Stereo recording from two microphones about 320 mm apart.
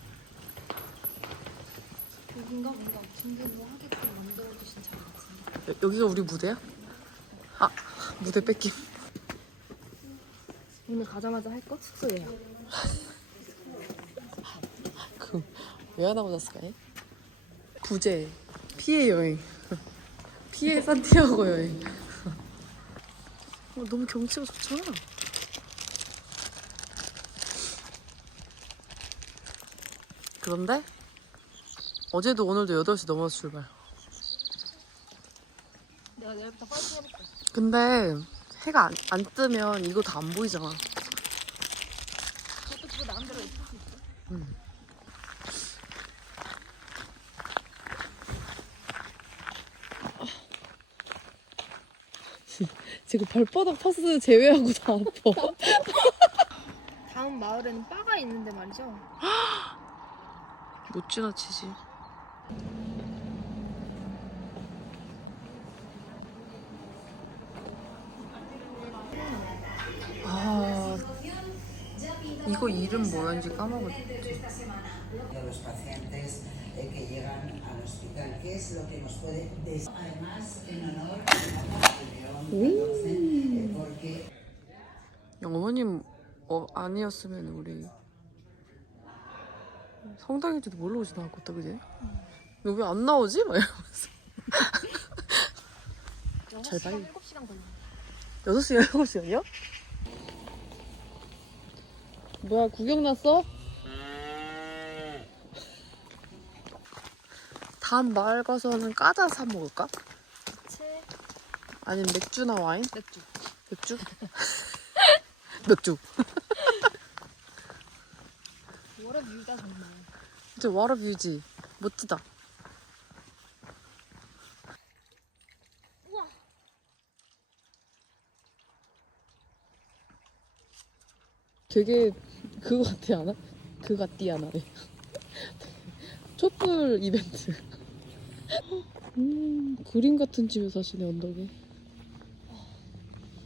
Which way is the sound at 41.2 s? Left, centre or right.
Centre.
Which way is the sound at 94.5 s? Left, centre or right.
Centre.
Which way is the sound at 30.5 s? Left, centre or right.
Centre.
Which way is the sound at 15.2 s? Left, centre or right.
Centre.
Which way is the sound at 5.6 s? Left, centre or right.
Centre.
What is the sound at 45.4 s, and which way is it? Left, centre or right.
Walk, centre.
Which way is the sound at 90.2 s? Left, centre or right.
Centre.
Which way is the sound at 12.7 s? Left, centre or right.
Centre.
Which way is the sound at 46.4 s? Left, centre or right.
Centre.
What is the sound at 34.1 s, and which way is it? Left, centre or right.
Bird, centre.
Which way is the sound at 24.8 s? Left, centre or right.
Left.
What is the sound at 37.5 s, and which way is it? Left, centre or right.
Speech, centre.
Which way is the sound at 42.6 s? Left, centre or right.
Centre.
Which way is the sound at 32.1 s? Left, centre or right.
Centre.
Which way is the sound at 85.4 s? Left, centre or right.
Centre.